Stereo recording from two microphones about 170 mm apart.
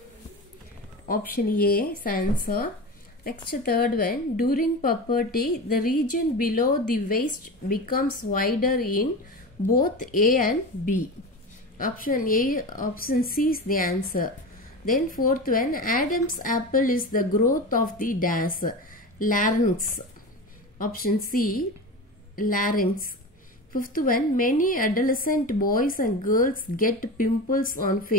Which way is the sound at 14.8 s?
55° left (ahead or behind).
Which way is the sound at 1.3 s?
60° left (ahead or behind).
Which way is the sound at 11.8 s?
55° left (ahead or behind).